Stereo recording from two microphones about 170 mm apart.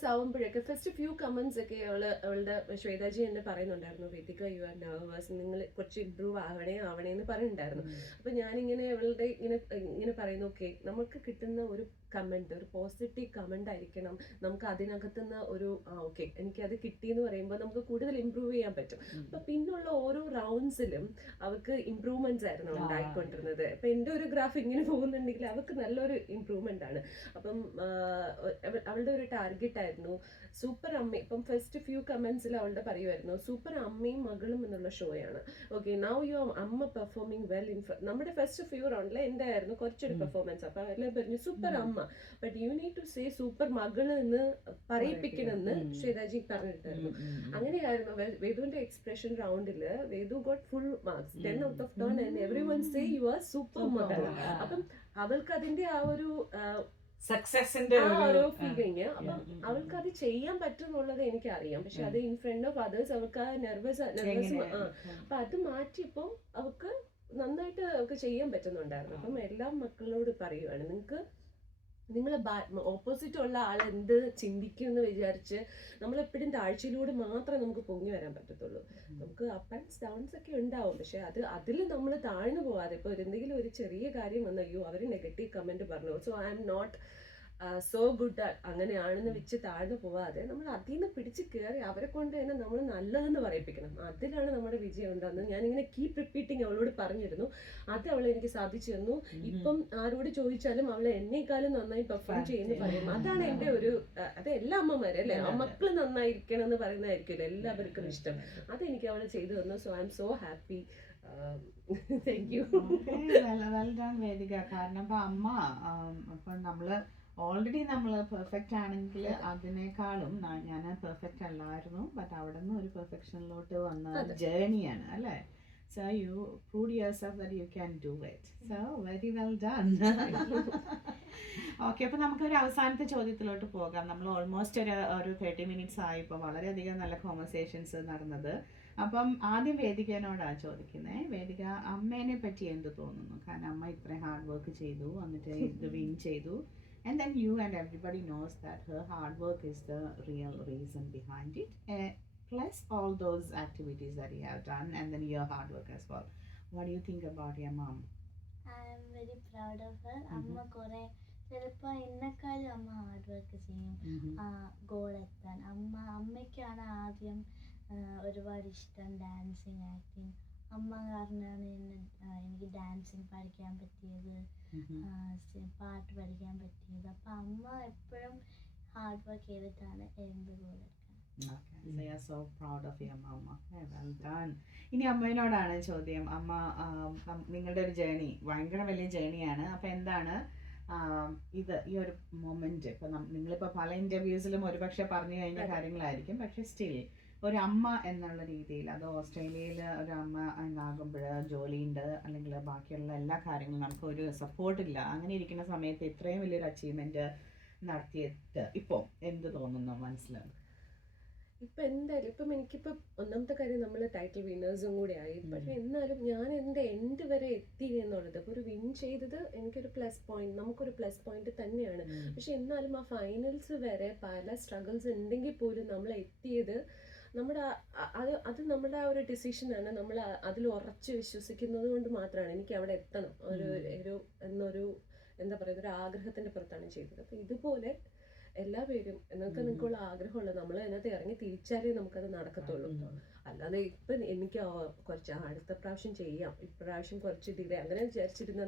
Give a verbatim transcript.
ആവുമ്പോഴൊക്കെ first few comments ഒക്കെ അവള് അവളുടെ ശ്വേതാജി എന്നെ പറയുന്നുണ്ടായിരുന്നു, വേദിക യു ആർ നെർവസ്, നിങ്ങൾ കുറച്ച് ഇമ്പ്രൂവ് ആവണേ ആവണേ എന്ന് പറയുന്നുണ്ടായിരുന്നു. അപ്പം ഞാനിങ്ങനെ അവളുടെ ഇങ്ങനെ ഇങ്ങനെ പറയുന്നു, ഓക്കെ നമുക്ക് കിട്ടുന്ന ഒരു കമൻറ്റ് ഒരു പോസിറ്റീവ് കമൻ്റ് ആയിരിക്കണം, നമുക്ക് അതിനകത്തുനിന്ന് ഒരു ആ ഓക്കെ എനിക്കത് കിട്ടിയെന്ന് പറയുമ്പോൾ നമുക്ക് കൂടുതൽ ഇമ്പ്രൂവ് ചെയ്യാൻ പറ്റും. അപ്പം പിന്നുള്ള ഓരോ റൗണ്ട്സിലും അവർക്ക് ഇമ്പ്രൂവ്മെൻറ്റ്സ് ആയിരുന്നു ഉണ്ടായിക്കൊണ്ടിരുന്നത്. അപ്പം എൻ്റെ ഒരു ഗ്രാഫ് ഇങ്ങനെ പോകുന്നുണ്ടെങ്കിൽ അവർക്ക് നല്ലൊരു ഇമ്പ്രൂവ്മെൻ്റ് ആണ്. അപ്പം അവളുടെ ഒരു ടാർഗറ്റ് ആയിരുന്നു സൂപ്പർ അമ്മ. ഇപ്പം ഫസ്റ്റ് ഫ്യൂ കമൻസിൽ അവളുടെ പറയുമായിരുന്നു സൂപ്പർ അമ്മയും മകളും എന്നുള്ള ഷോയാണ്. ഓക്കെ നൗ യു അമ്മ പെർഫോമിങ് വെൽ ഇൻ. നമ്മുടെ ഫസ്റ്റ് ഫ്യൂ റൗണ്ടിൽ എൻ്റെ ആയിരുന്നു കുറച്ചൊരു പെർഫോമൻസ്. അപ്പം അവരെല്ലാം പറഞ്ഞു സൂപ്പർ അമ്മ, but you need to say super മകള് എന്ന് പറയിപ്പിക്കണമെന്ന് ശ്വേതാജി പറഞ്ഞിട്ടായിരുന്നു. അങ്ങനെയായിരുന്നു വേദുവിന്റെ expression റൗണ്ടില്. Vedu got full marks, ten out of ten, and every one say you are super മകൾ. അപ്പം അവൾക്ക് അതിന്റെ ആ ഒരു സക്സസിന്റെ ഒരു ഫീലിങ്, അപ്പം അവൾക്ക് അത് ചെയ്യാൻ പറ്റുന്നുള്ളത് എനിക്കറിയാം. പക്ഷെ അത് ഇൻ ഫ്രണ്ട് ഓഫ് അതേഴ്സ് അവൾക്ക് ആ നെർവസ് നെർവസ് അപ്പൊ അത് മാറ്റിയപ്പോ അവൾക്ക് നന്നായിട്ട് അവൾക്ക് ചെയ്യാൻ പറ്റുന്നുണ്ടായിരുന്നു. അപ്പം എല്ലാ മക്കളോട് പറയുവാണ്, നിങ്ങൾക്ക് നിങ്ങൾ ഓപ്പോസിറ്റ് ഉള്ള ആൾ എന്ത് ചിന്തിക്കും എന്ന് വിചാരിച്ച് നമ്മളെപ്പോഴും താഴ്ചയിലൂടെ മാത്രമേ നമുക്ക് പൊങ്ങി വരാൻ പറ്റത്തുള്ളൂ. നമുക്ക് അപ്പ് ആൻഡ് ഡൗൺസ് ഒക്കെ ഉണ്ടാവും, പക്ഷെ അത് അതിൽ നമ്മൾ താഴ്ന്നു പോകാതെ ഇപ്പോൾ എന്തെങ്കിലും ഒരു ചെറിയ കാര്യം വന്ന അയ്യോ അവർ നെഗറ്റീവ് കമൻറ്റ് പറഞ്ഞു, so I am not so good അങ്ങനെയാണെന്ന് വെച്ച് താഴ്ന്നു പോവാതെ നമ്മൾ അതിൽ നിന്ന് പിടിച്ച് കയറി അവരെ കൊണ്ട് തന്നെ നമ്മൾ നല്ലതെന്ന് പറയിപ്പിക്കണം. അതിലാണ് നമ്മുടെ വിജയം ഉണ്ടാകുന്നത്. ഞാനിങ്ങനെ കീപ് റിപ്പീറ്റിങ് അവളോട് പറഞ്ഞിരുന്നു, അത് അവൾ എനിക്ക് സാധിച്ചു തന്നു. ഇപ്പം ആരോട് ചോദിച്ചാലും അവൾ എന്നെക്കാളും നന്നായി പെർഫോം ചെയ്യുന്നു പറയും. അതാണ് എൻ്റെ ഒരു അത് എല്ലാ അമ്മമാരും അല്ലേ, ആ മക്കൾ നന്നായിരിക്കണം എന്ന് പറയുന്നതായിരിക്കുമല്ലോ എല്ലാവർക്കും ഇഷ്ടം. അതെനിക്ക് അവൾ ചെയ്തു തന്നു. So I M so happy. Thank you. വേദിക. കാരണം ഇപ്പൊ അമ്മ ഇപ്പൊ നമ്മള് ഓൾറെഡി നമ്മൾ പെർഫെക്റ്റ് ആണെങ്കിൽ അതിനേക്കാളും ഞാൻ പെർഫെക്റ്റ് അല്ലായിരുന്നു, ബട്ട് അവിടെ നിന്ന് ഒരു പെർഫെക്ഷനിലോട്ട് വന്ന ജേർണിയാണ് അല്ലേ. So you proved yourself that you can do it. So very well done. Okay, അപ്പോൾ നമുക്കൊരു അവസാനത്തെ ചോദ്യത്തിലോട്ട് പോകാം. നമ്മൾ ഓൾമോസ്റ്റ് ഒരു ഒരു തേർട്ടി മിനിറ്റ്സ് ആയി ഇപ്പോൾ, വളരെയധികം നല്ല കോൺവെർസേഷൻസ് നടന്നത്. അപ്പം ആദ്യം വേദികനോടാണ് ചോദിക്കുന്നത്. വേദിക, അമ്മേനെ പറ്റി എന്ത് തോന്നുന്നു? കാരണം അമ്മ ഇത്രയും ഹാർഡ് വർക്ക് ചെയ്തു, എന്നിട്ട് ഇത് വിൻ ചെയ്തു. And then you and everybody knows that her hard work is the real reason behind it, uh, plus all those activities that you have done, and then your hard work as well. What do you think about your mom? I am very proud of her. Amma kore ചിലപ്പോൾ എന്നെക്കാളും അമ്മ hard work ചെയ്യും goal എത്താൻ. അമ്മ അമ്മയ്ക്കാണ് ആദ്യം ഒരുപാട് ഇഷ്ടം dancing, acting. അമ്മ കാരണമാണ് എന്നെ എനിക്ക് ഡാൻസിങ് പഠിക്കാൻ പറ്റിയത്, പാട്ട് പഠിക്കാൻ പറ്റിയത്. അപ്പം അമ്മ എപ്പോഴും ഹാർഡ് വർക്ക് ചെയ്തിട്ടാണ് എന്ത് ഗോൾ എടുക്കുന്നത്. ഇനി അമ്മയോടാണ് ചോദ്യം. അമ്മ, നിങ്ങളുടെ ഒരു ജേണി ഭയങ്കര വലിയ ജേണിയാണ്. അപ്പം എന്താണ് ഇത് ഈ ഒരു മൊമെന്റ്? ഇപ്പം നിങ്ങളിപ്പോൾ പല ഇൻ്റർവ്യൂസിലും ഒരുപക്ഷെ പറഞ്ഞു കഴിഞ്ഞ കാര്യങ്ങളായിരിക്കും, പക്ഷെ സ്റ്റിൽ ഒരു അമ്മ എന്നുള്ള രീതിയിൽ, അത് ഓസ്ട്രേലിയയിൽ ഒരു അമ്മ എന്നാകുമ്പോൾ ജോലിയുണ്ട്, അല്ലെങ്കിൽ ബാക്കിയുള്ള എല്ലാ കാര്യങ്ങളും നമുക്ക് ഒരു സപ്പോർട്ടില്ല. അങ്ങനെ ഇരിക്കുന്ന സമയത്ത് ഇത്രയും വലിയൊരു അച്ചീവ്മെൻറ്റ് നടത്തിയിട്ട് ഇപ്പോൾ എന്ത് തോന്നുന്നു മനസ്സിലാവും? ഇപ്പം എന്തായാലും ഇപ്പം എനിക്കിപ്പം ഒന്നാമത്തെ കാര്യം നമ്മൾ ടൈറ്റിൽ വിന്നേഴ്സും കൂടെ ആയി. പക്ഷെ എന്നാലും ഞാൻ എൻ്റെ എൻഡ് വരെ എത്തി എന്നുള്ളത്, ഇപ്പോൾ ഒരു വിൻ ചെയ്തത് എനിക്കൊരു പ്ലസ് പോയിന്റ്, നമുക്കൊരു പ്ലസ് പോയിന്റ് തന്നെയാണ്. പക്ഷെ എന്നാലും ആ ഫൈനൽസ് വരെ പല സ്ട്രഗിൾസ് ഉണ്ടെങ്കിൽ പോലും നമ്മൾ എത്തിയത് നമ്മുടെ അത് അത് നമ്മുടെ ആ ഒരു ഡിസിഷനാണ്. നമ്മൾ അതിൽ ഉറച്ച് വിശ്വസിക്കുന്നത് കൊണ്ട് മാത്രമാണ് എനിക്ക് അവിടെ എത്തണം ഒരു ഒരു എന്നൊരു എന്താ പറയുക ഒരു ആഗ്രഹത്തിൻ്റെ പുറത്താണ് ചെയ്തത്. അപ്പം ഇതുപോലെ എല്ലാ പേരും എന്നൊക്കെ നിങ്ങൾക്കുള്ള ആഗ്രഹമുള്ളത് നമ്മൾ അതിനകത്ത് ഇറങ്ങി തിരിച്ചാലേ നമുക്കത് നടക്കത്തുള്ളൂ. അല്ലാതെ ഇപ്പം എനിക്ക് കുറച്ച് അടുത്ത പ്രാവശ്യം ചെയ്യാം, ഇപ്രാവശ്യം കുറച്ച് ഡിലേ അങ്ങനെ വിചാരിച്ചിരുന്ന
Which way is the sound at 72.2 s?
20° right (ahead or behind).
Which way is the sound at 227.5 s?
15° right (ahead or behind).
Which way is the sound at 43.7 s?
20° right (ahead or behind).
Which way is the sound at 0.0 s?
20° right (ahead or behind).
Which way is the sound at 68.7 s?
40° right (ahead or behind).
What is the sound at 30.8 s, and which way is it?
A woman's voice, 20° right (ahead or behind).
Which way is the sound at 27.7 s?
20° right (ahead or behind).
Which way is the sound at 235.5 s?
20° right (ahead or behind).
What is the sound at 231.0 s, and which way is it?
A woman's voice, 20° right (ahead or behind).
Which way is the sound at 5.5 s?
20° right (ahead or behind).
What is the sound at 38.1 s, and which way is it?
Speech, 20° right (ahead or behind).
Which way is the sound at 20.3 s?
20° right (ahead or behind).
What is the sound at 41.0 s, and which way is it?
Speech, 20° right (ahead or behind).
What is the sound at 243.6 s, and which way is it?
A woman's voice, 20° right (ahead or behind).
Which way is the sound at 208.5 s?
40° right (ahead or behind).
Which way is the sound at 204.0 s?
40° right (ahead or behind).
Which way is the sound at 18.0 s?
20° right (ahead or behind).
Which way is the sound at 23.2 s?
20° right (ahead or behind).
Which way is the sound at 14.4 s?
20° right (ahead or behind).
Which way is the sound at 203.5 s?
45° right (ahead or behind).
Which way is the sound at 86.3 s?
20° right (ahead or behind).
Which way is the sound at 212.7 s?
20° right (ahead or behind).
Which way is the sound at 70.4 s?
20° right (ahead or behind).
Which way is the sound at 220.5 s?
20° right (ahead or behind).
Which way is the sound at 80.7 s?
20° right (ahead or behind).